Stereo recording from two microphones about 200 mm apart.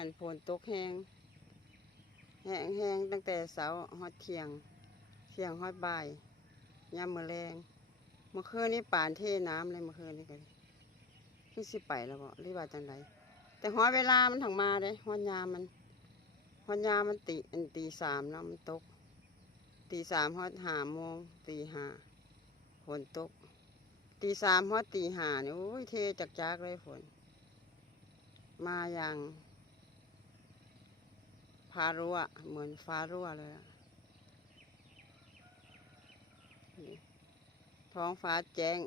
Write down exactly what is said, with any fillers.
ฝนตกแห้งแห้งแห้งตั้งแต่เช้าฮอดเที่ยงเที่ยงฮอดบ่ายยามมื้อแลงเมื่อคืนนี้ป่านเทน้ำเลยเมื่อคืนนี้ก็คือสิไปแล้วบ่หรือว่าจังไดแต่ฮอดเวลามันถังมาเด้ฮอดยามมันฮอดยามมันตีอันตีสามเนาะมันตกตีสามฮอดห้าโมงตีห้าฝนตกตีสามฮอดตีห้านี่โอ้ยเทจักจักเลยฝนมาอย่างพารั่วเหมือนฟ้ารั่วเลยท้องฟ้าแจ้ง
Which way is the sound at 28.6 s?
20° left (ahead or behind).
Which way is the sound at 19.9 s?
20° left (ahead or behind).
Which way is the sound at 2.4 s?
20° left (ahead or behind).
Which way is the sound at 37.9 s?
20° left (ahead or behind).